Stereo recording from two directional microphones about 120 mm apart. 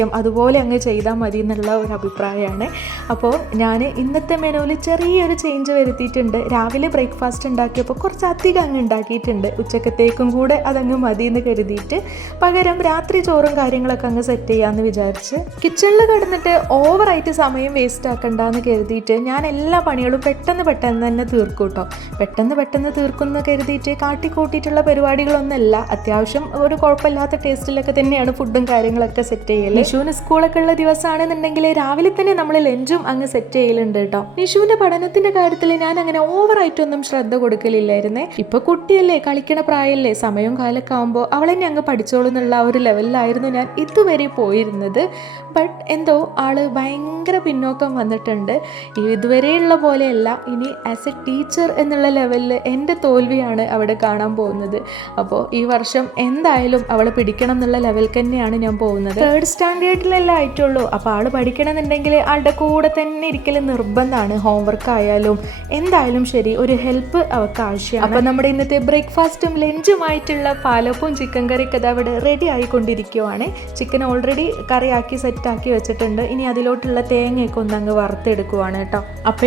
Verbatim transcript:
അതുപോലെ അങ്ങ് ചെയ്താൽ മതി എന്നുള്ള ഒരു അഭിപ്രായമാണ്. അപ്പോൾ ഞാൻ ഇന്നത്തെ മെനുവിൽ ചെറിയൊരു ചേഞ്ച് വരുത്തിയിട്ടുണ്ട്. രാവിലെ ബ്രേക്ക്ഫാസ്റ്റ് ഉണ്ടാക്കിയപ്പോൾ കുറച്ച് അധികം അങ്ങ് ഉണ്ടാക്കിയിട്ടുണ്ട്. ഉച്ചക്കത്തേക്കും കൂടെ അതങ്ങ് മതി എന്ന് കരുതിയിട്ട് പകരം രാത്രി ചോറും കാര്യങ്ങളൊക്കെ അങ്ങ് സെറ്റ് ചെയ്യാമെന്ന് വിചാരിച്ച് കിച്ചണിൽ കിടന്നിട്ട് ഓവറായിട്ട് സമയം വേസ്റ്റ് ആക്കണ്ടെന്ന് കരുതിയിട്ട് ഞാൻ എല്ലാ പണികളും പെട്ടെന്ന് പെട്ടെന്ന് തന്നെ തീർക്കും കേട്ടോ. പെട്ടെന്ന് പെട്ടെന്ന് തീർക്കുമെന്ന് കരുതിയിട്ട് കാട്ടിക്കൂട്ടിയിട്ടുള്ള പരിപാടികളൊന്നുമല്ല. അത്യാവശ്യം ഒരു കുഴപ്പമില്ലാത്ത ടേസ്റ്റിലൊക്കെ തന്നെയാണ് ഫുഡും കാര്യങ്ങളൊക്കെ സെറ്റ് ചെയ്യൽ. നിഷുവിന് സ്കൂളൊക്കെ ഉള്ള ദിവസമാണെന്നുണ്ടെങ്കിൽ രാവിലെ തന്നെ നമ്മൾ ലഞ്ചും അങ്ങ് സെറ്റ് ചെയ്യലുണ്ട് കേട്ടോ. നിഷുവിന്റെ പഠനത്തിന്റെ കാര്യത്തിൽ ഞാൻ അങ്ങനെ ഓവറായിട്ടൊന്നും ശ്രദ്ധ കൊടുക്കലില്ലായിരുന്നേ. ഇപ്പൊ കുട്ടിയല്ലേ, കളിക്കണ പ്രായമല്ലേ, സമയവും കാലൊക്കെ ആകുമ്പോൾ അവളെന്നെ അങ്ങ് പഠിച്ചോളൂ എന്നുള്ള ഒരു ലെവലിലായിരുന്നു ഞാൻ ഇതുവരെ പോയിരുന്നത്. ബട്ട് എന്തോ ആള് ഭയങ്കര പിന്നോക്കം വന്നിട്ടുണ്ട്. ഇതുവരെയുള്ള പോലെയല്ല, ഇനി ആസ് എ ടീച്ചർ എന്നുള്ള ലെവലിൽ എൻ്റെ തോൽവിയാണ് അവിടെ കാണാൻ പോകുന്നത്. അപ്പോൾ ഈ വർഷം എന്തായാലും അവളെ പിടിക്കണം എന്നുള്ള ലെവലിൽ തന്നെയാണ് ഞാൻ പോകുന്നത്. തേർഡ് സ്റ്റാൻഡേർഡിലെല്ലാം ആയിട്ടുള്ളൂ. അപ്പോൾ ആൾ പഠിക്കണമെന്നുണ്ടെങ്കിൽ ആളുടെ കൂടെ തന്നെ ഇരിക്കൽ നിർബന്ധമാണ്. ഹോംവർക്ക് ആയാലും എന്തായാലും ശരി, ഒരു ഹെൽപ്പ് അവർക്ക് ആവശ്യമാണ്. അപ്പോൾ നമ്മുടെ ഇന്നത്തെ ബ്രേക്ക്ഫാസ്റ്റും ലഞ്ചുമായിട്ടുള്ള പാലപ്പവും ചിക്കൻ കറിയൊക്കെ അത് അവിടെ റെഡി ആയിക്കൊണ്ടിരിക്കുവാണ്. ചിക്കൻ ഓൾറെഡി കറിയാക്കി സെറ്റാക്കി വെച്ചിട്ടുണ്ട്. ഇനി അതിലോട്ടുള്ള തേങ്ങയൊക്കെ ഒന്ന് അങ്ങ് വറുത്തെടുക്കുവാണ് കേട്ടോ. അപ്പോൾ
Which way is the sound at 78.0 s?
25° right (ahead or behind).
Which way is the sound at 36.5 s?
45° right (ahead or behind).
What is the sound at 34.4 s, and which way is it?
A woman's voice, 40° right (ahead or behind).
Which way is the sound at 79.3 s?
40° right (ahead or behind).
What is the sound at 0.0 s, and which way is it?
A woman's voice, 20° right (ahead or behind).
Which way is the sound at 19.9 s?
20° right (ahead or behind).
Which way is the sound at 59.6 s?
20° right (ahead or behind).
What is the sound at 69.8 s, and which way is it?
A woman's voice, 10° right (ahead or behind).